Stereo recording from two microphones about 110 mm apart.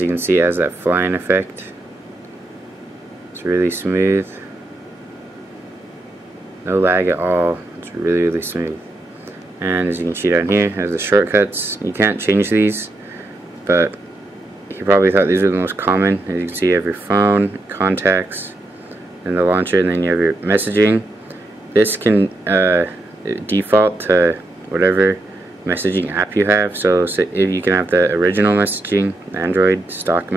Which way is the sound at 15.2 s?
20° right (ahead or behind).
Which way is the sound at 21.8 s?
20° right (ahead or behind).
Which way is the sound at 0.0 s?
20° right (ahead or behind).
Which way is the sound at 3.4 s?
20° right (ahead or behind).